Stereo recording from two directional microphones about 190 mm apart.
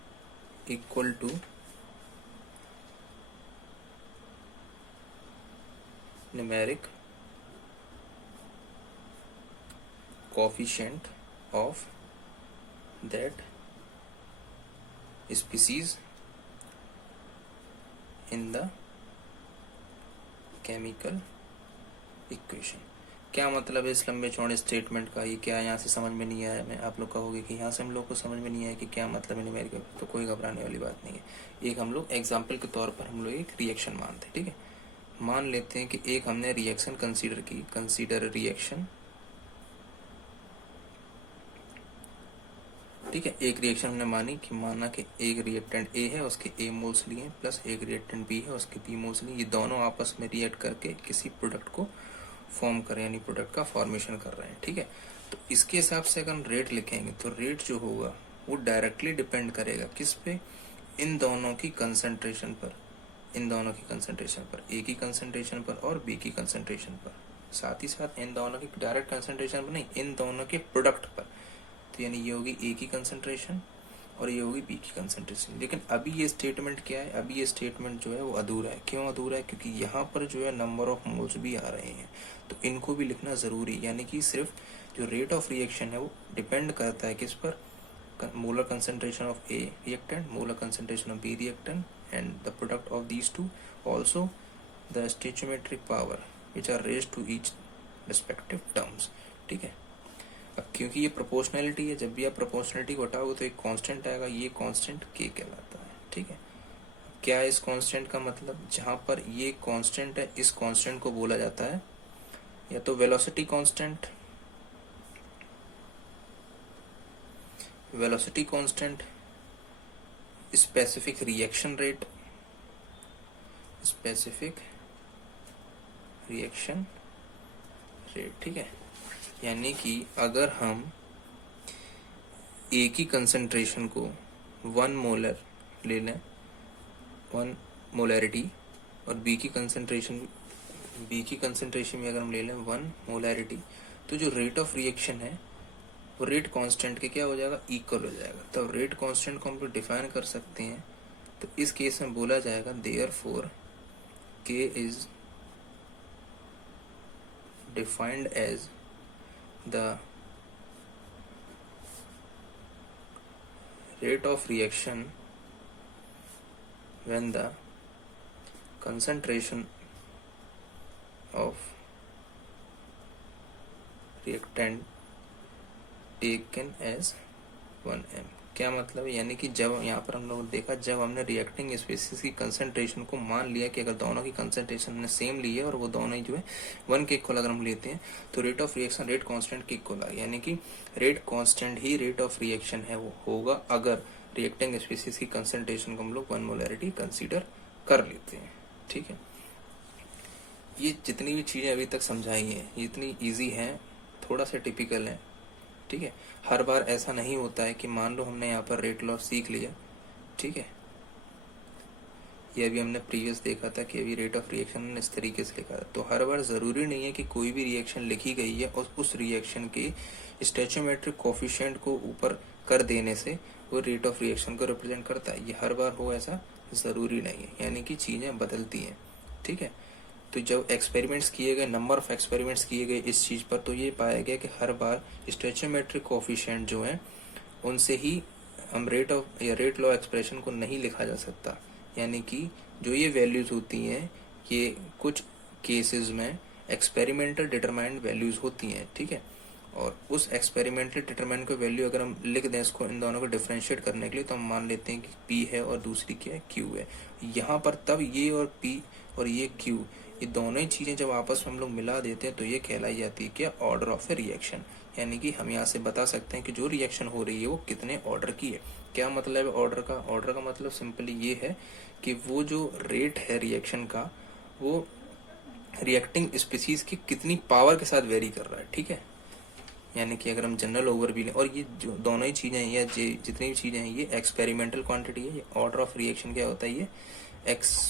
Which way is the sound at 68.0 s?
40° right (ahead or behind).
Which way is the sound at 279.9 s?
40° right (ahead or behind).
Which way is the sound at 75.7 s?
45° right (ahead or behind).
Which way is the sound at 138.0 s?
55° right (ahead or behind).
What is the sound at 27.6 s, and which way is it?
Speech, 45° right (ahead or behind).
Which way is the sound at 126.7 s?
40° right (ahead or behind).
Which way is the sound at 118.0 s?
50° right (ahead or behind).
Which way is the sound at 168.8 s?
50° right (ahead or behind).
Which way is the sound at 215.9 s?
40° right (ahead or behind).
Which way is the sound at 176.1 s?
45° right (ahead or behind).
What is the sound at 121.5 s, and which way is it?
Speech, 45° right (ahead or behind).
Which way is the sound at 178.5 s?
45° right (ahead or behind).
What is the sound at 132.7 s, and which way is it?
Speech, 55° right (ahead or behind).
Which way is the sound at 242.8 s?
45° right (ahead or behind).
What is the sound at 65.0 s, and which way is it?
Speech, 50° right (ahead or behind).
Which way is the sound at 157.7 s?
50° right (ahead or behind).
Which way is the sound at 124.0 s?
45° right (ahead or behind).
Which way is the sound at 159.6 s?
50° right (ahead or behind).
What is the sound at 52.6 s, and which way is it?
Speech, 50° right (ahead or behind).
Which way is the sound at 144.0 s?
45° right (ahead or behind).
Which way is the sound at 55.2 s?
50° right (ahead or behind).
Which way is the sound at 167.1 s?
45° right (ahead or behind).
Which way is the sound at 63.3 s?
50° right (ahead or behind).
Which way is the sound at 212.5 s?
45° right (ahead or behind).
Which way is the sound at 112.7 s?
45° right (ahead or behind).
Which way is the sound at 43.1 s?
45° right (ahead or behind).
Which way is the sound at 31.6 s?
40° right (ahead or behind).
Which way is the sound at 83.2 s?
45° right (ahead or behind).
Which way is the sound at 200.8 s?
40° right (ahead or behind).